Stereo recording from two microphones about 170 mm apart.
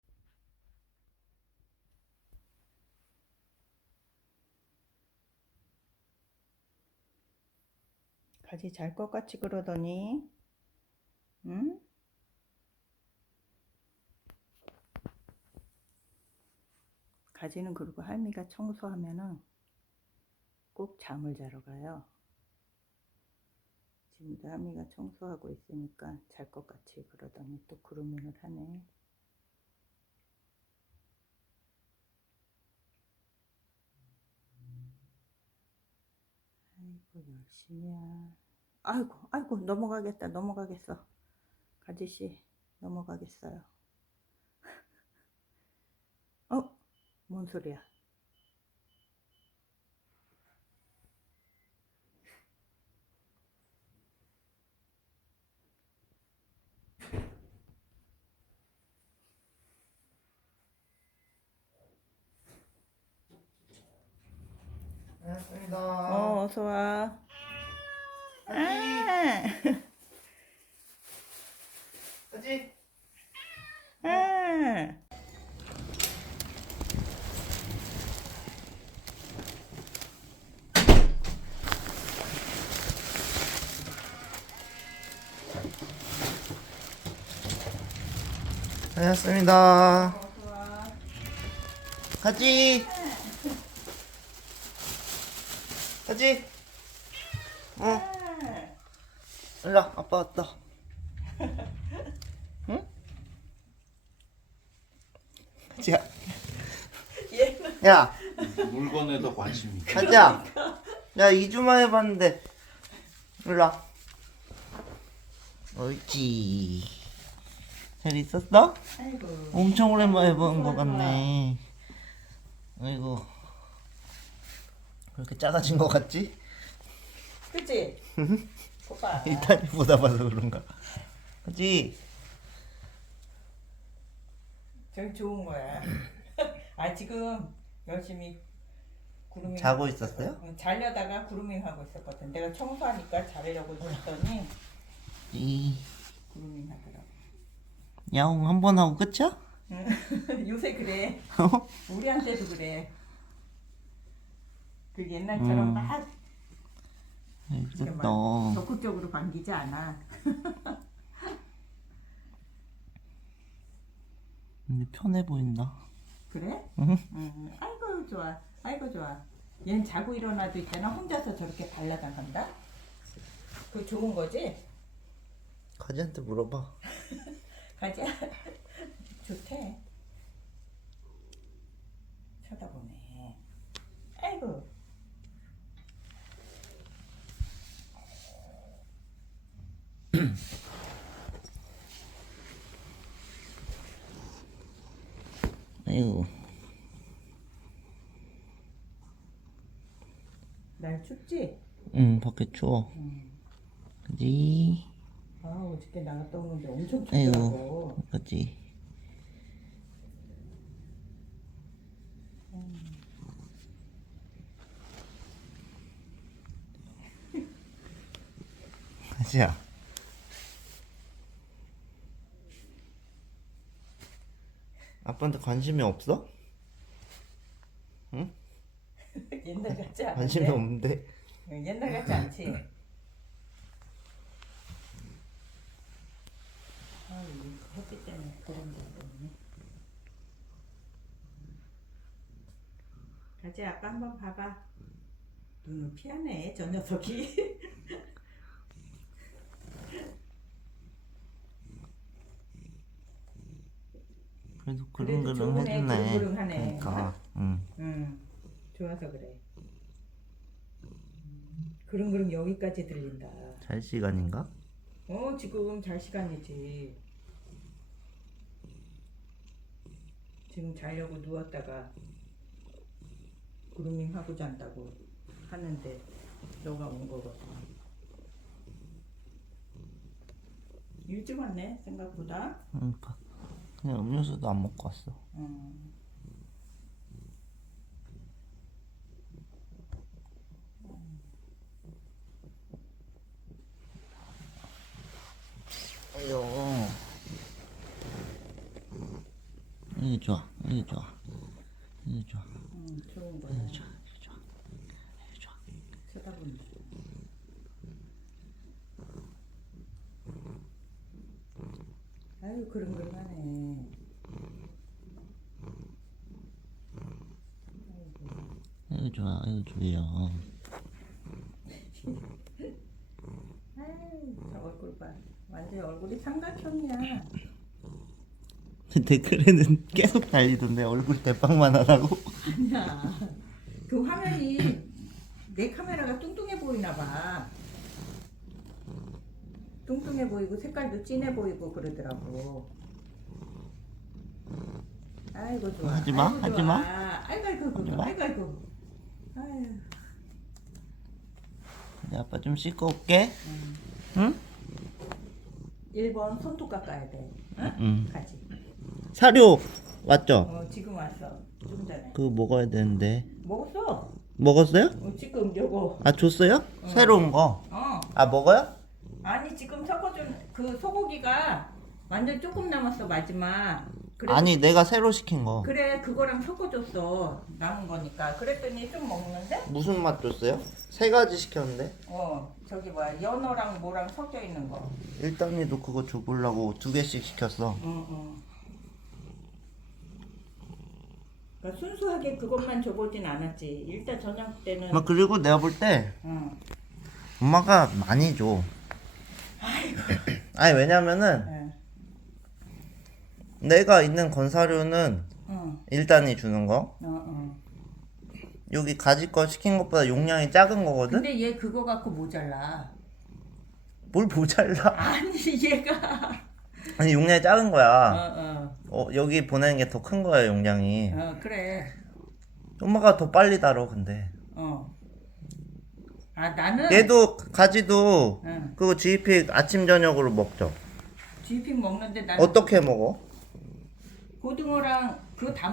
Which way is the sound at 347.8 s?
35° right (ahead or behind).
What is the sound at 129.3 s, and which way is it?
Speech, 30° right (ahead or behind).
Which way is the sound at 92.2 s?
30° right (ahead or behind).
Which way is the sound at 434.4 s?
45° left (ahead or behind).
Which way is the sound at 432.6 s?
20° right (ahead or behind).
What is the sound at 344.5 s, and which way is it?
Roaring cats, 20° right (ahead or behind).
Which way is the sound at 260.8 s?
10° right (ahead or behind).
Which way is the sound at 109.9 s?
25° right (ahead or behind).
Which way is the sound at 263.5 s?
10° right (ahead or behind).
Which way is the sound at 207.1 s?
40° right (ahead or behind).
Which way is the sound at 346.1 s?
35° right (ahead or behind).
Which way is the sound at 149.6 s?
20° left (ahead or behind).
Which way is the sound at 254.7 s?
25° right (ahead or behind).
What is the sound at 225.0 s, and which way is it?
Speech, 45° right (ahead or behind).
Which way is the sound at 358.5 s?
35° right (ahead or behind).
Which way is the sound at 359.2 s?
40° right (ahead or behind).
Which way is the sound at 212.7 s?
Centre (ahead or behind).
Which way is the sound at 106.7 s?
35° right (ahead or behind).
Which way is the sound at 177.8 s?
30° left (ahead or behind).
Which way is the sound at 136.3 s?
40° left (ahead or behind).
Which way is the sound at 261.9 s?
50° right (ahead or behind).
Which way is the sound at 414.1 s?
15° right (ahead or behind).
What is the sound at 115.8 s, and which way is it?
Speech, 25° right (ahead or behind).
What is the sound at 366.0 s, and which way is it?
Speech, 40° right (ahead or behind).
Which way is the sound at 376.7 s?
50° left (ahead or behind).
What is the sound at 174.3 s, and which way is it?
Speech, 35° left (ahead or behind).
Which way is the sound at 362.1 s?
45° right (ahead or behind).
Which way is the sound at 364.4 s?
45° right (ahead or behind).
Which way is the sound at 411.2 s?
65° left (ahead or behind).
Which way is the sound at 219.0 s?
40° right (ahead or behind).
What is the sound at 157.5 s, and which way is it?
Speech, 35° right (ahead or behind).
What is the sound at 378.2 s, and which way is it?
Speech, 25° left (ahead or behind).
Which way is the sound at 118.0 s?
35° right (ahead or behind).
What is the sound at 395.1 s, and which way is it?
Speech, 15° right (ahead or behind).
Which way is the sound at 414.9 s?
65° left (ahead or behind).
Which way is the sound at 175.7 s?
25° right (ahead or behind).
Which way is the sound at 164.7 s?
30° right (ahead or behind).